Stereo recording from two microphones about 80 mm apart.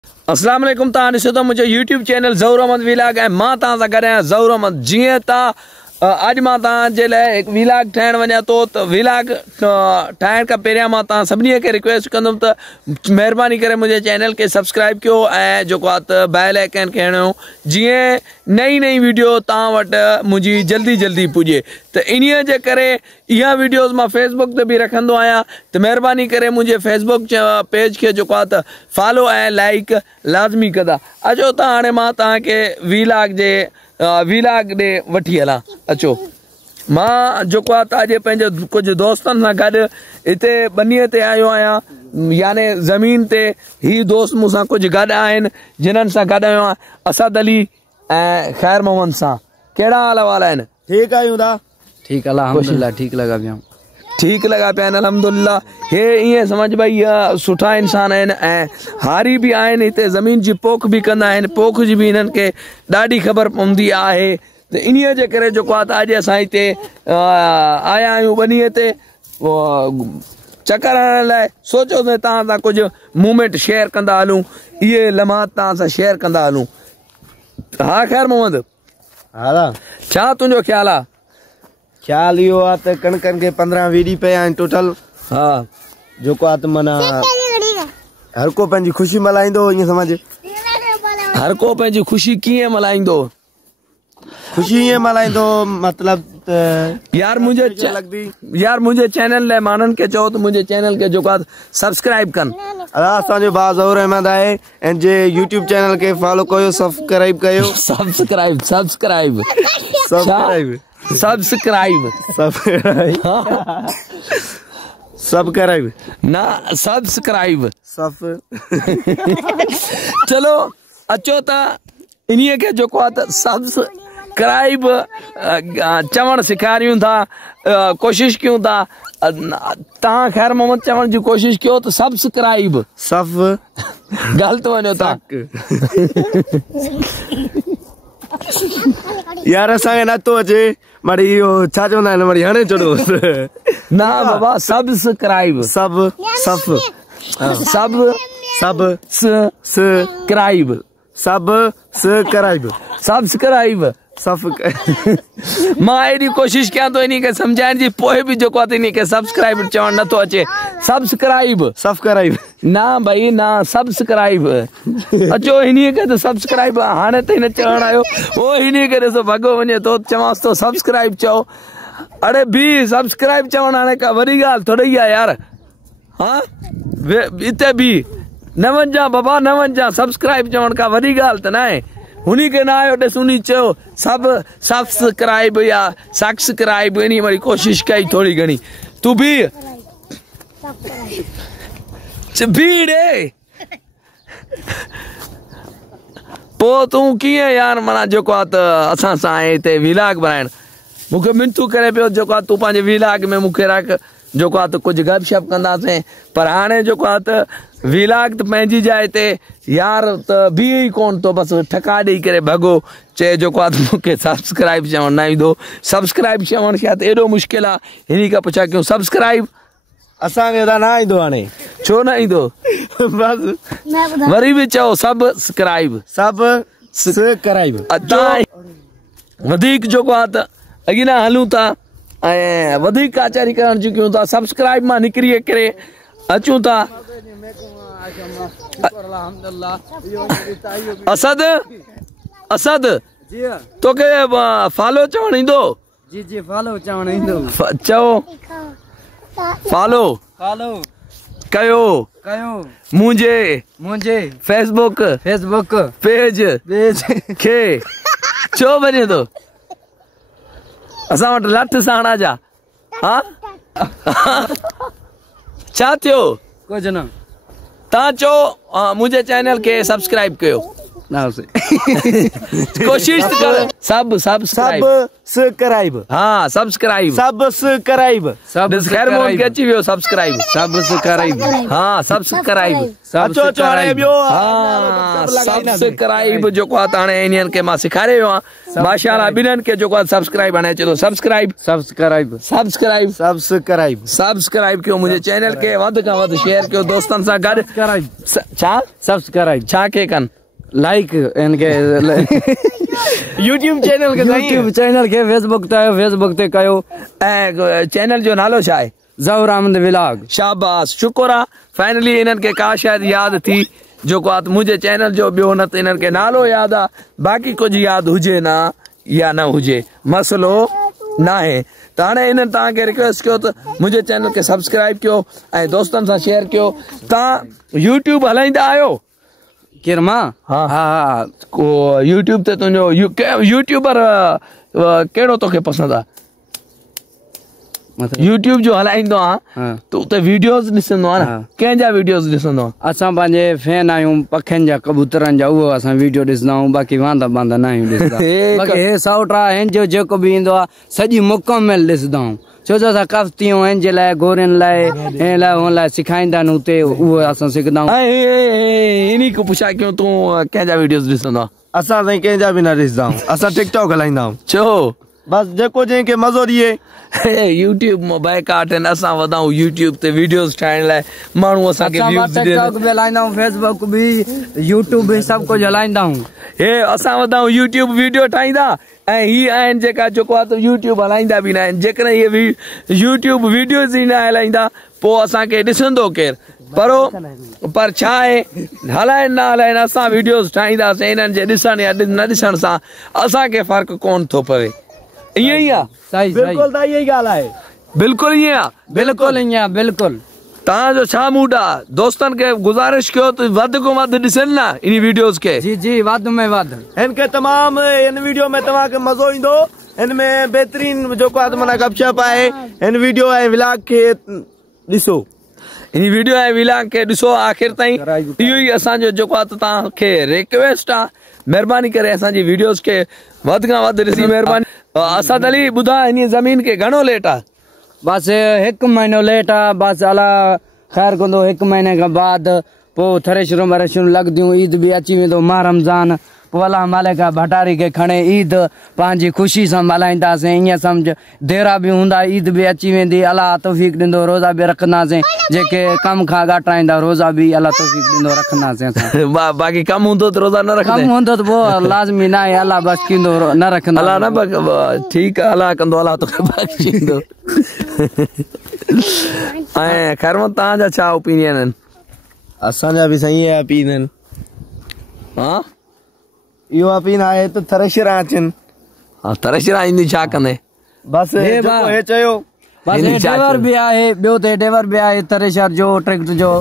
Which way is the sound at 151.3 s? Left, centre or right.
Left.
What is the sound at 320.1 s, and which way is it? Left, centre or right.
Speech, right.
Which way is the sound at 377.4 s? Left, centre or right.
Centre.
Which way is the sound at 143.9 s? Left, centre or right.
Right.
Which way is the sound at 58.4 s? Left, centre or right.
Right.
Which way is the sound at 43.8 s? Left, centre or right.
Right.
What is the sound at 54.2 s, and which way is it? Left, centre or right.
Speech, right.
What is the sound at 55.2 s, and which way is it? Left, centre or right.
Speech, right.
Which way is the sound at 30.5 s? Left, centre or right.
Centre.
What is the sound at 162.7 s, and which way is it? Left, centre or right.
Speech, right.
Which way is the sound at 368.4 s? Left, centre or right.
Centre.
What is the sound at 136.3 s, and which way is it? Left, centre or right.
Speech, right.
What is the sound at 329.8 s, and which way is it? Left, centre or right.
Mantra, centre.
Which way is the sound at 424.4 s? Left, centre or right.
Centre.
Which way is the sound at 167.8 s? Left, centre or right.
Right.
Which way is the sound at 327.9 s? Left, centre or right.
Centre.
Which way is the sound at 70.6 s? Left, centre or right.
Right.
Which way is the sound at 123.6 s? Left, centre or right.
Right.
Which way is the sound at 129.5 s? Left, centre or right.
Right.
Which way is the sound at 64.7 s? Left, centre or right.
Right.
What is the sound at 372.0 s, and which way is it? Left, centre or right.
Speech, left.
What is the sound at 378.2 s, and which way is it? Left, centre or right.
Speech, right.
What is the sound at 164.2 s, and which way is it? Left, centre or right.
Speech, right.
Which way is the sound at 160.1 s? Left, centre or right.
Centre.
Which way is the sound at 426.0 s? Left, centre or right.
Right.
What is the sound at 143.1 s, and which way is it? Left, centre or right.
Speech, left.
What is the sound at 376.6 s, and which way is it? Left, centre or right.
Speech, right.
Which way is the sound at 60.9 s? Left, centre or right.
Centre.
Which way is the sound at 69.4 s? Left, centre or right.
Right.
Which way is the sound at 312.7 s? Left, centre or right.
Centre.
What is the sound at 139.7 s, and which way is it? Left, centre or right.
Speech, centre.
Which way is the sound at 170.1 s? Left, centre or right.
Left.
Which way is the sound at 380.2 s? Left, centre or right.
Right.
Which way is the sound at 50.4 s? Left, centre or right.
Right.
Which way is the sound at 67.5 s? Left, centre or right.
Centre.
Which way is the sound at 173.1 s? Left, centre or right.
Left.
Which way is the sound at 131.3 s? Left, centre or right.
Right.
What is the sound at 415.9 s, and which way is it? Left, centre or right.
Speech, right.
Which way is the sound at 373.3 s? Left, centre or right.
Left.